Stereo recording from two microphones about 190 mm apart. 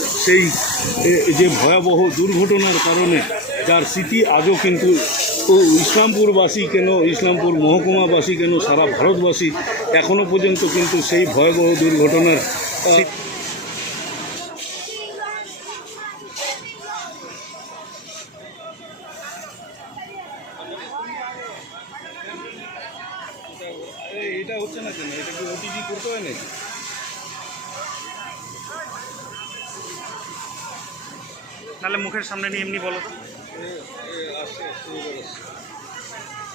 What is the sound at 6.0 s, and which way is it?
Speech, 75° left (ahead or behind).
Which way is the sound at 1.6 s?
75° left (ahead or behind).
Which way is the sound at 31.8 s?
10° left (ahead or behind).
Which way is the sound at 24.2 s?
55° left (ahead or behind).